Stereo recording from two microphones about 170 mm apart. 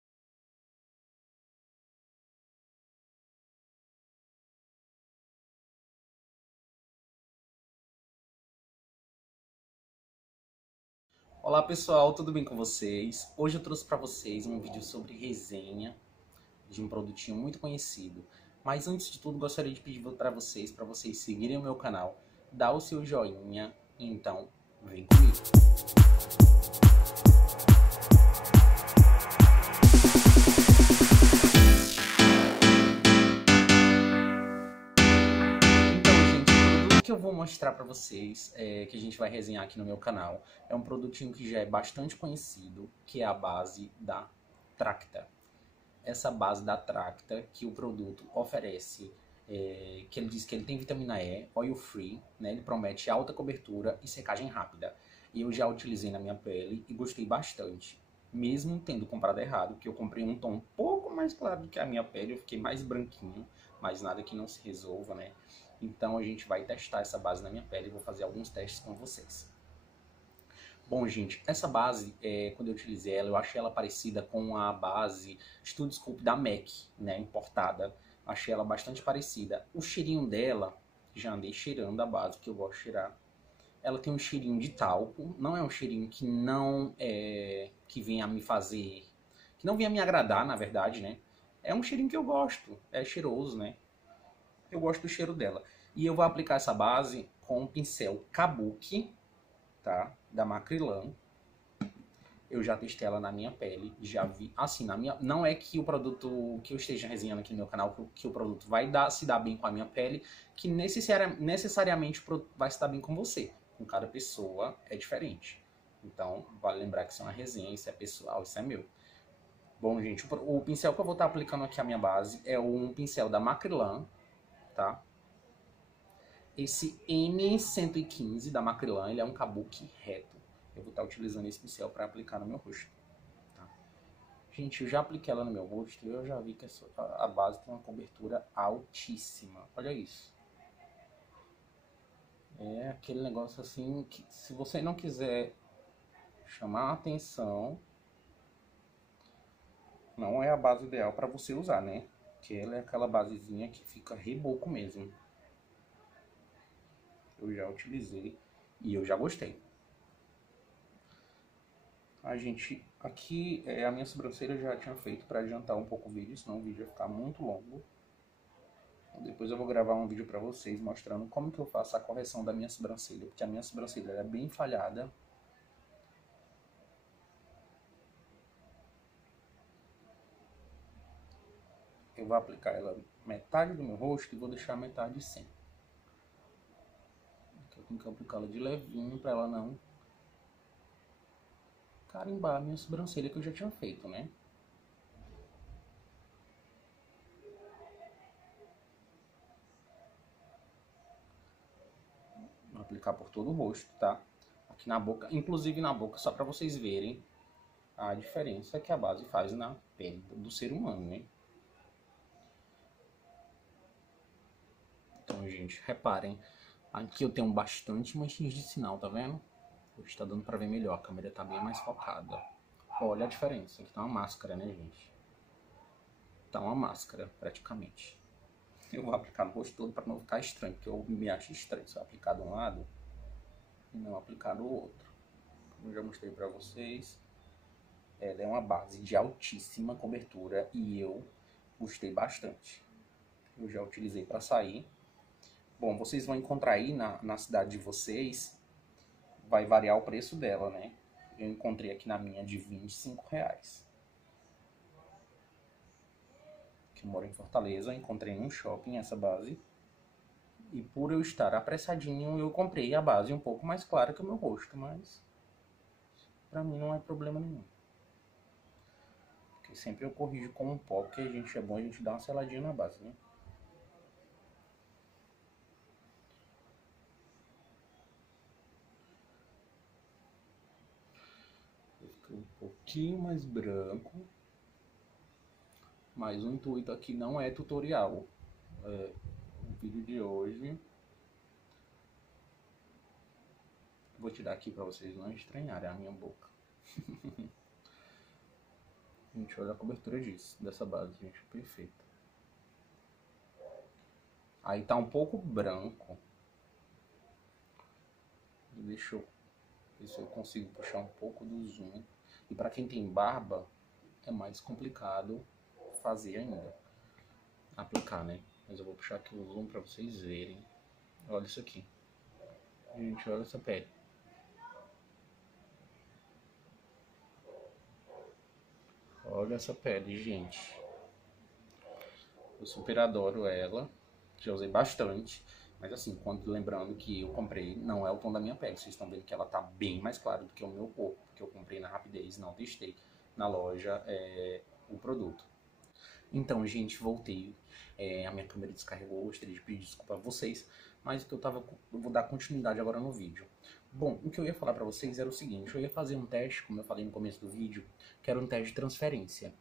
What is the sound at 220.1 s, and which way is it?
Speech, 5° right (ahead or behind).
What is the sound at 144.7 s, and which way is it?
Speech, centre (ahead or behind).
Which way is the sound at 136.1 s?
15° right (ahead or behind).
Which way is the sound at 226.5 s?
5° right (ahead or behind).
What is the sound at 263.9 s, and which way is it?
Speech, centre (ahead or behind).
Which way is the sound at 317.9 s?
5° right (ahead or behind).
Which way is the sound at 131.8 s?
Centre (ahead or behind).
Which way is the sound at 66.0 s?
5° right (ahead or behind).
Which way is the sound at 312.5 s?
Centre (ahead or behind).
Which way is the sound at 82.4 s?
5° right (ahead or behind).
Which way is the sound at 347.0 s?
10° right (ahead or behind).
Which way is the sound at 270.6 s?
5° right (ahead or behind).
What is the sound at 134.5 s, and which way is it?
Speech, centre (ahead or behind).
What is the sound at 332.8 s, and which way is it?
Speech, centre (ahead or behind).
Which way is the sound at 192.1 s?
Centre (ahead or behind).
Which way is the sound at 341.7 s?
5° right (ahead or behind).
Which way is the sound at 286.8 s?
Centre (ahead or behind).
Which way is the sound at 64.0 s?
5° right (ahead or behind).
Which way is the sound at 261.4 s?
5° right (ahead or behind).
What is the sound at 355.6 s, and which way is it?
Speech, 10° right (ahead or behind).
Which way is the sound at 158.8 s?
Centre (ahead or behind).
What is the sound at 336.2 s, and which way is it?
Speech, 5° right (ahead or behind).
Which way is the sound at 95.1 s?
Centre (ahead or behind).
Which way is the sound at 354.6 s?
20° right (ahead or behind).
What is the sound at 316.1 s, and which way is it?
Speech, 5° right (ahead or behind).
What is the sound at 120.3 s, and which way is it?
A man's voice, 5° right (ahead or behind).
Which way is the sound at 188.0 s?
Centre (ahead or behind).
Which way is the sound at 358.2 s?
5° right (ahead or behind).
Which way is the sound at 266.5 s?
5° right (ahead or behind).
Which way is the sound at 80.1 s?
Centre (ahead or behind).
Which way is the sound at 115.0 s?
5° right (ahead or behind).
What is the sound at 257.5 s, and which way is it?
Speech, 5° right (ahead or behind).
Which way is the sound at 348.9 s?
10° right (ahead or behind).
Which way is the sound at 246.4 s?
10° right (ahead or behind).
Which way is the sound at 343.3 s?
Centre (ahead or behind).